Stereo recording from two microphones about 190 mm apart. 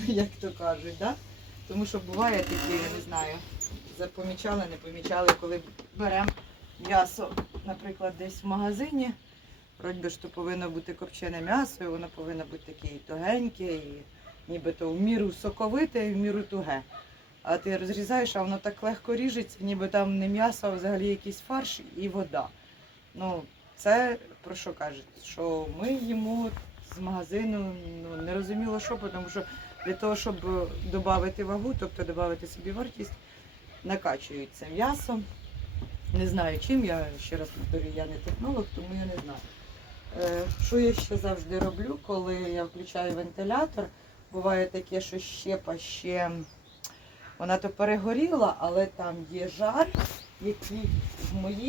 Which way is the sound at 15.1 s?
15° right (ahead or behind).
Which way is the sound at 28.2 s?
15° right (ahead or behind).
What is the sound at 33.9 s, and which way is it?
Speech, 10° right (ahead or behind).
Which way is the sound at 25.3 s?
20° right (ahead or behind).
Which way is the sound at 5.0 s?
20° right (ahead or behind).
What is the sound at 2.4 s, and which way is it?
Mechanisms, 40° right (ahead or behind).